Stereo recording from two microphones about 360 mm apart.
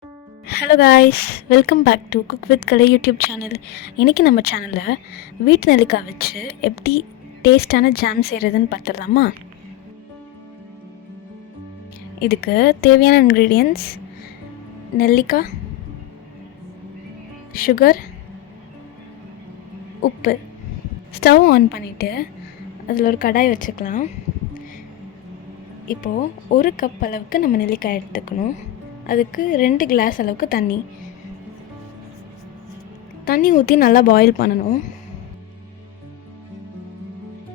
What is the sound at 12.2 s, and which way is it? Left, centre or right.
Speech, left.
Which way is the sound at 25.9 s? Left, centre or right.
Left.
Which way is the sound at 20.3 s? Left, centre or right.
Left.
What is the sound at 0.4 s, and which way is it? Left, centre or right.
Speech, left.